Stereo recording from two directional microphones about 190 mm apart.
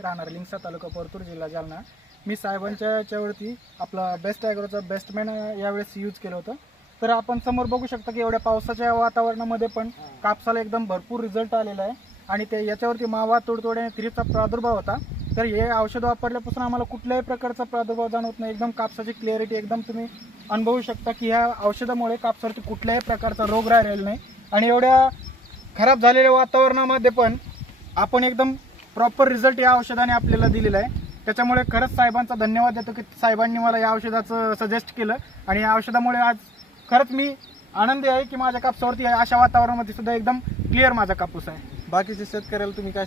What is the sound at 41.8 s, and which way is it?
Speech, 15° left (ahead or behind).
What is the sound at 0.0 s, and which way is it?
Speech, 15° right (ahead or behind).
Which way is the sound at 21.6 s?
15° right (ahead or behind).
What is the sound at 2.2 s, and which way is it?
Speech, 15° right (ahead or behind).